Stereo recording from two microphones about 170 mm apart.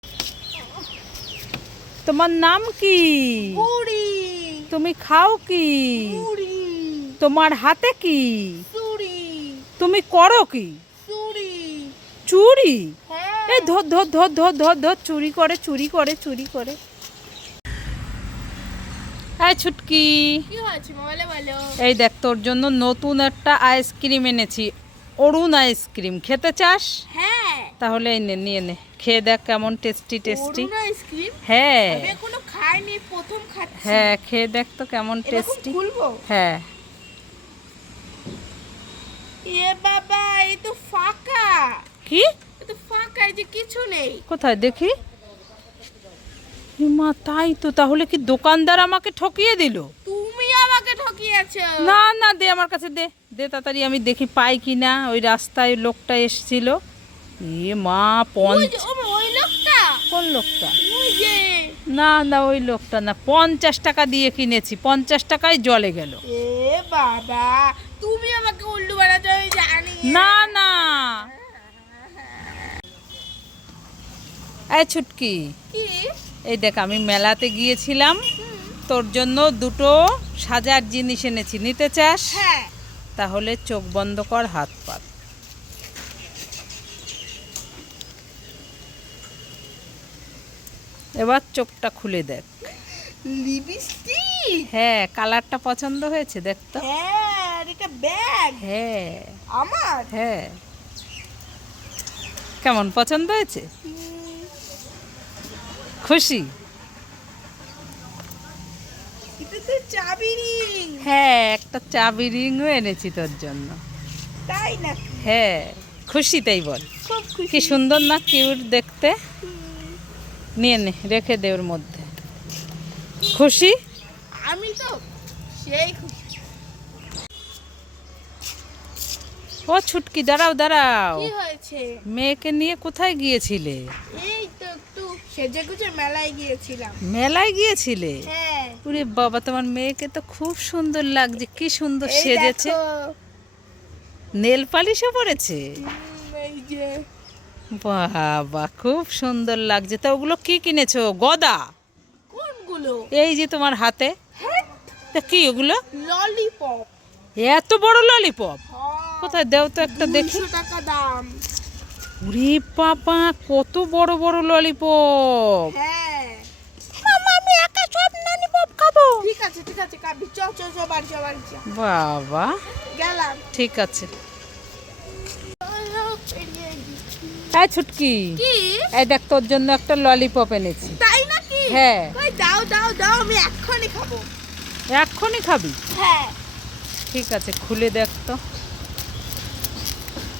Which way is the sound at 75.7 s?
20° right (ahead or behind).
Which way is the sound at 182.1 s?
20° right (ahead or behind).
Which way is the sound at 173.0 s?
15° right (ahead or behind).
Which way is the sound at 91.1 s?
Centre (ahead or behind).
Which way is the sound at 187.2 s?
Centre (ahead or behind).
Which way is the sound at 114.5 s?
15° right (ahead or behind).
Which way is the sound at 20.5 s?
30° right (ahead or behind).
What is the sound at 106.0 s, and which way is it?
Speech, centre (ahead or behind).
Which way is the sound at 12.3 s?
10° right (ahead or behind).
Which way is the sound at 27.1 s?
25° right (ahead or behind).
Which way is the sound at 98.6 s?
Centre (ahead or behind).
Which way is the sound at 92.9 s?
15° right (ahead or behind).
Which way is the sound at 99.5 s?
15° right (ahead or behind).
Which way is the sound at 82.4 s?
15° right (ahead or behind).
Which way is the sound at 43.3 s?
30° right (ahead or behind).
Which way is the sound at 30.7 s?
25° right (ahead or behind).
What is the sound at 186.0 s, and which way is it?
Speech, 15° right (ahead or behind).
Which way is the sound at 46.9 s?
Centre (ahead or behind).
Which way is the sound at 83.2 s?
Centre (ahead or behind).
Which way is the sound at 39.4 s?
25° right (ahead or behind).